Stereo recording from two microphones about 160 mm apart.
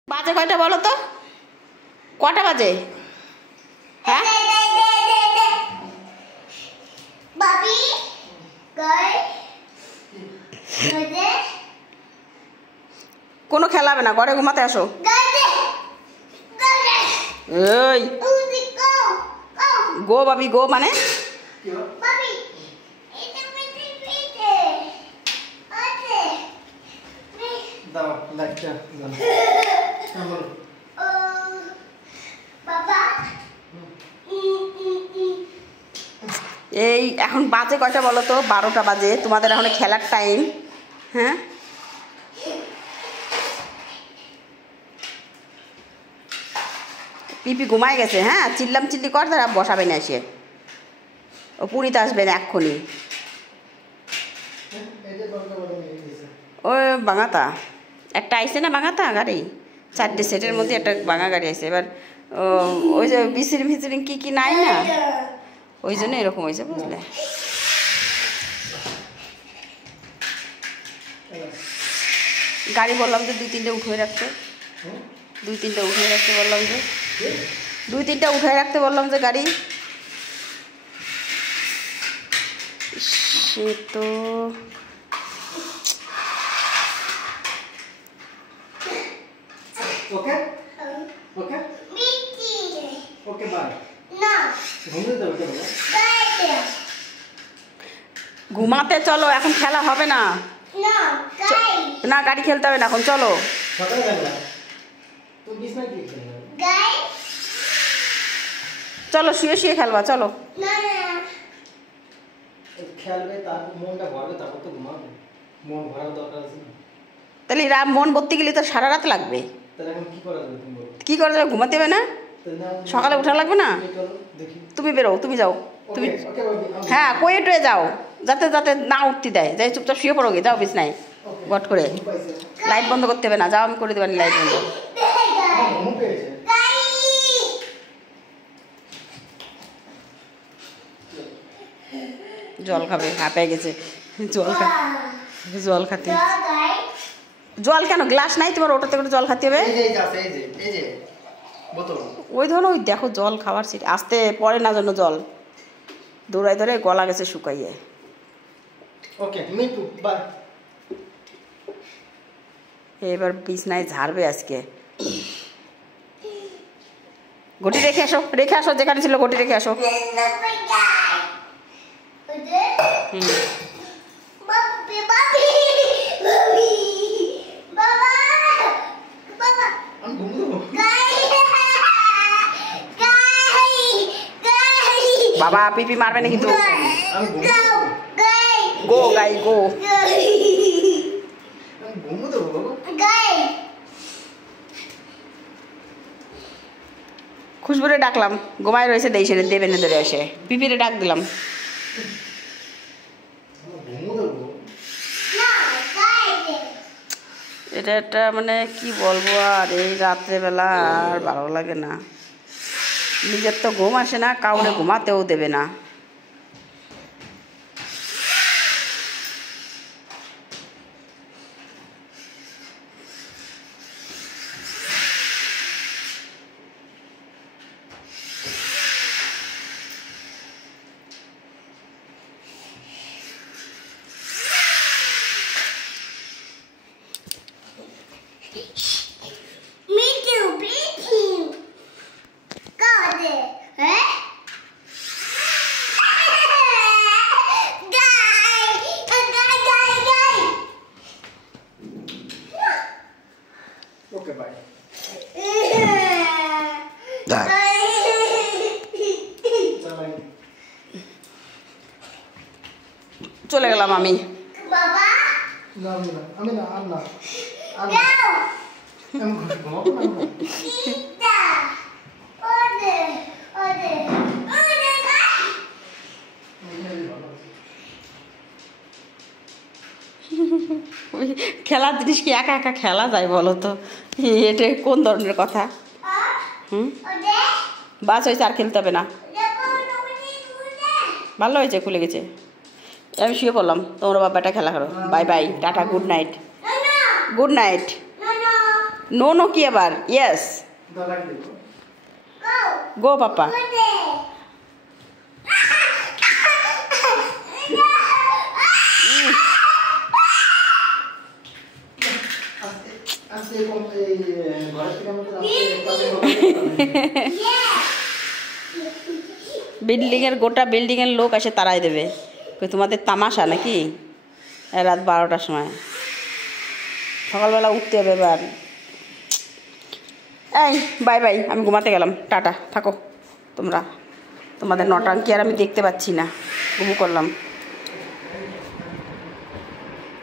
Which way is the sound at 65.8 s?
5° right (ahead or behind).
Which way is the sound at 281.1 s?
10° right (ahead or behind).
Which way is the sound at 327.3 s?
10° left (ahead or behind).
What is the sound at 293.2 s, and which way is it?
Speech, 5° left (ahead or behind).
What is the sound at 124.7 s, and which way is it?
A woman's voice, 20° right (ahead or behind).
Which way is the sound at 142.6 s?
5° right (ahead or behind).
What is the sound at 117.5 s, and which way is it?
A woman's voice, 10° right (ahead or behind).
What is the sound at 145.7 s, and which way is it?
A woman's voice, 10° right (ahead or behind).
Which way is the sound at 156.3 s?
15° right (ahead or behind).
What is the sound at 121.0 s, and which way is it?
A woman's voice, 15° right (ahead or behind).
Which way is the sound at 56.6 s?
20° right (ahead or behind).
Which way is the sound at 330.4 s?
15° right (ahead or behind).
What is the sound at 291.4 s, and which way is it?
A woman's voice, 10° right (ahead or behind).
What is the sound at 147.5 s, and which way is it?
A woman's voice, 15° right (ahead or behind).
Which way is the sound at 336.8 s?
10° left (ahead or behind).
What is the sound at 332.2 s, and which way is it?
A woman's voice, 5° left (ahead or behind).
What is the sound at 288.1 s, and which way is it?
A woman's voice, 5° right (ahead or behind).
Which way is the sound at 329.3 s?
5° left (ahead or behind).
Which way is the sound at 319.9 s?
5° left (ahead or behind).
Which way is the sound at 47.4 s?
20° right (ahead or behind).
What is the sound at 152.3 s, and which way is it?
A woman's voice, 20° right (ahead or behind).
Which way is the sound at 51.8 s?
20° right (ahead or behind).